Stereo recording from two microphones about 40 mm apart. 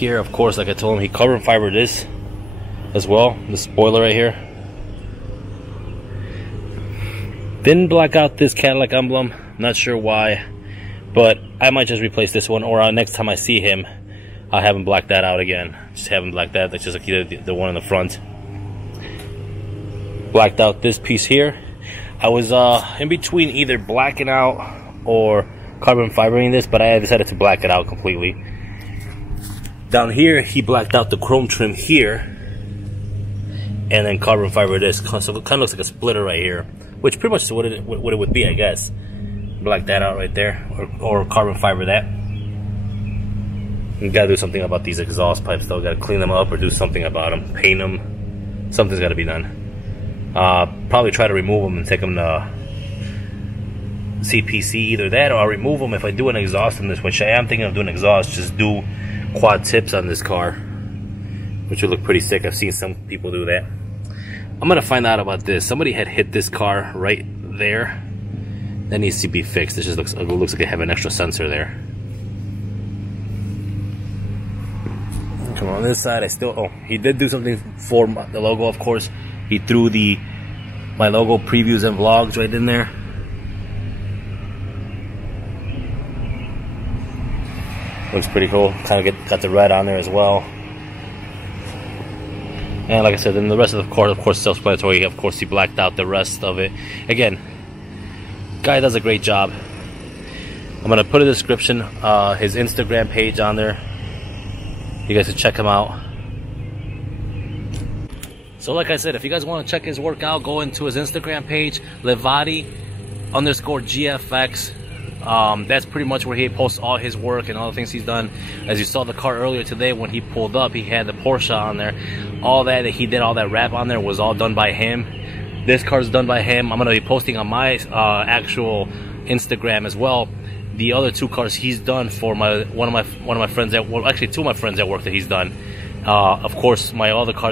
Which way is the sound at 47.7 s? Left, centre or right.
Right.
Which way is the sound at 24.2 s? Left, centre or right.
Right.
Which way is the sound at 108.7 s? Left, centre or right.
Right.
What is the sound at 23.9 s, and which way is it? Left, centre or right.
Speech, right.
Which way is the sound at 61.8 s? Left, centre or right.
Right.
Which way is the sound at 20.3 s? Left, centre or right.
Right.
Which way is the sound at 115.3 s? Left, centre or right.
Right.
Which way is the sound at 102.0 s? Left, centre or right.
Right.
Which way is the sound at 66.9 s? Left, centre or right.
Right.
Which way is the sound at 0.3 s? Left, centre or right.
Right.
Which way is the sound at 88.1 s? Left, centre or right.
Right.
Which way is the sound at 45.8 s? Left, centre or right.
Right.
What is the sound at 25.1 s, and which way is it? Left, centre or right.
Speech, right.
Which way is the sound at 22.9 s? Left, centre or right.
Right.